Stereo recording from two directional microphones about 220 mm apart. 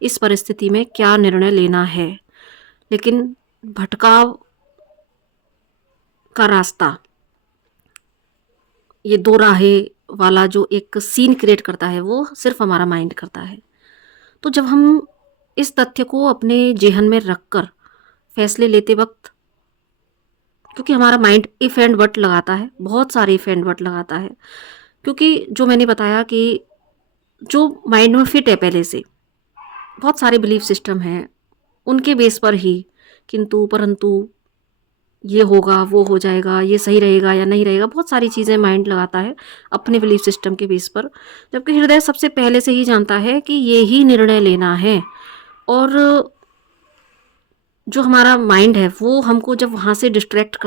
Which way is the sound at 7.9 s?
55° right (ahead or behind).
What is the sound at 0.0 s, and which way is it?
Speech, 50° right (ahead or behind).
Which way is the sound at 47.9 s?
50° right (ahead or behind).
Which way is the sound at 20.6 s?
50° right (ahead or behind).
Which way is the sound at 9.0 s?
50° right (ahead or behind).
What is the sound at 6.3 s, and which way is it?
Speech, 55° right (ahead or behind).